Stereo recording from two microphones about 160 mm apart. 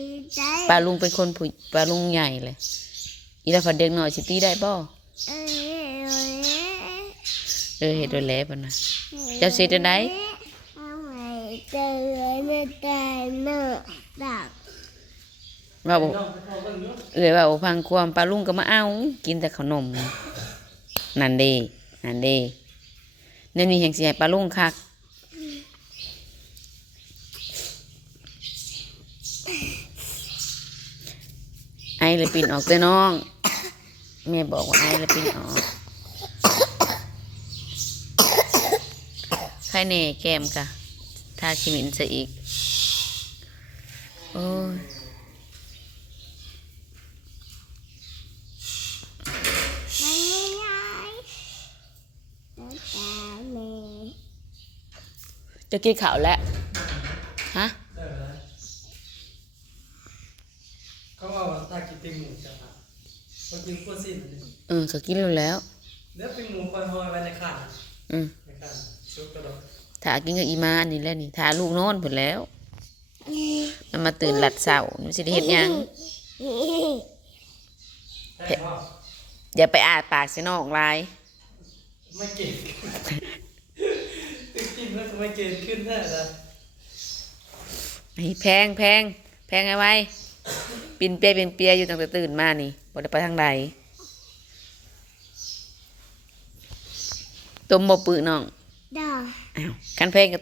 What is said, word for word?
ป้าลุงเป็นคนผู้ป้าลุงใหญ่เลยอีแล้วฝันเด็กหน่อยสิตีได้ป่ะเออเห็ดโดนแล้วป่ะนะเจ้าเสียจะได้ว่าบอกเออว่าพังความป้าลุงก็มาเอากินแต่ขนมนั่นดีนั่นดีเนี่ยมีแห่งเสียป้าลุงคักไอเลยปีนออกแต่น้องแม่บอกว่าไอเลยปีนออกใครเน่แก้มกะทาชิมินซะอีกโอ้ยจะกินข้าวแล้วฮะเขาเอาตากินเป็นหมูจ้ะครับเขากินพวกสิ้นเออเขากินแล้วแล้วแล้วเป็นหมูคอยหอยไว้ในข้างอืมในข้างชุบกระดกถ้ากินกับอีมานี่แหละนี่ถ้าลูกนอนหมดแล้วมันมาตื่นหลัดเสาไม่ใช่ได้เห็นยังอย่าไปอาดปากเสียนอกลายไม่เก่งกินแล้วก็ไม่เก่งขึ้นแน่เลยไอ้แพงแพงแพงไงไว้ปินเปียปินเปียอยู่ตั้งแต่ตื่นมานี่บ่ได้ไปทางใดต้มบ่ปื้อน้องอ้าวคันเพลง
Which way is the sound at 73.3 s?
30° left (ahead or behind).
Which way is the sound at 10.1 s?
35° left (ahead or behind).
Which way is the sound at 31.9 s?
15° left (ahead or behind).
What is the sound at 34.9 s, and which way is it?
Cough, 45° left (ahead or behind).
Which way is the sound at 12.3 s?
35° left (ahead or behind).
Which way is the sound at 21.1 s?
5° left (ahead or behind).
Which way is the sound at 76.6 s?
35° left (ahead or behind).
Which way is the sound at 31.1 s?
10° left (ahead or behind).